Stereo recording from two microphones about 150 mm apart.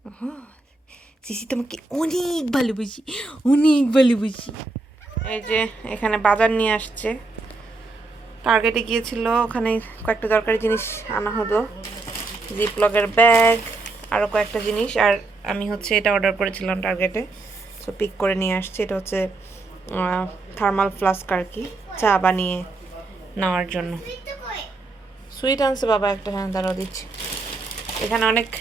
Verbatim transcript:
CC তোমাকে অনেক ভালোবাসি, অনেক ভালোবাসি। এই যে এখানে বাজার নিয়ে আসছে, টার্গেটে গিয়েছিল, ওখানে কয়েকটা দরকারি জিনিস আনা হলো, জিপলকের ব্যাগ, আরও কয়েকটা জিনিস। আর আমি হচ্ছে এটা অর্ডার করেছিলাম টার্গেটে, সো পিক করে নিয়ে আসছি। এটা হচ্ছে থার্মাল ফ্লাস্ক আর কি, চা বানিয়ে নেওয়ার জন্য। সুইট আনছে বাবা একটা, হ্যাঁ দাঁড়াও দিচ্ছি। এখানে অনেক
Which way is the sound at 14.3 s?
5° left (ahead or behind).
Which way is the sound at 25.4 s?
25° left (ahead or behind).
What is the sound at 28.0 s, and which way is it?
A woman's voice, 5° left (ahead or behind).